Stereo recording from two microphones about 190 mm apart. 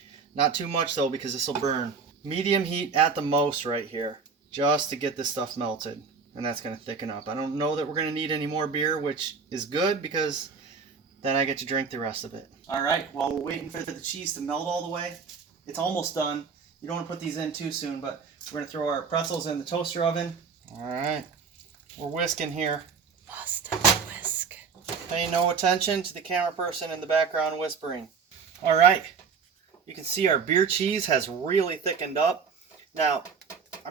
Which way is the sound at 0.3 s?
30° right (ahead or behind).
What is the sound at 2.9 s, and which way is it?
Speech, 30° right (ahead or behind).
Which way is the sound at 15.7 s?
15° left (ahead or behind).